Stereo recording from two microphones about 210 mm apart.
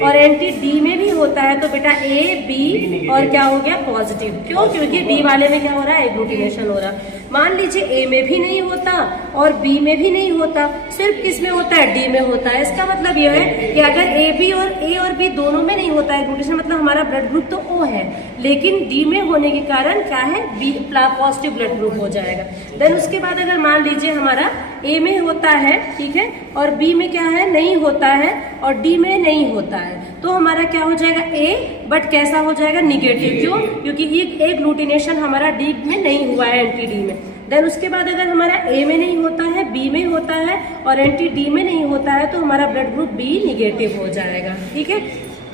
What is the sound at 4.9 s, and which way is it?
A woman's voice, 15° left (ahead or behind).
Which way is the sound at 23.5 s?
15° left (ahead or behind).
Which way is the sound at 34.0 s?
15° left (ahead or behind).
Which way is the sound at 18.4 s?
15° left (ahead or behind).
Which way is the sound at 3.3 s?
15° left (ahead or behind).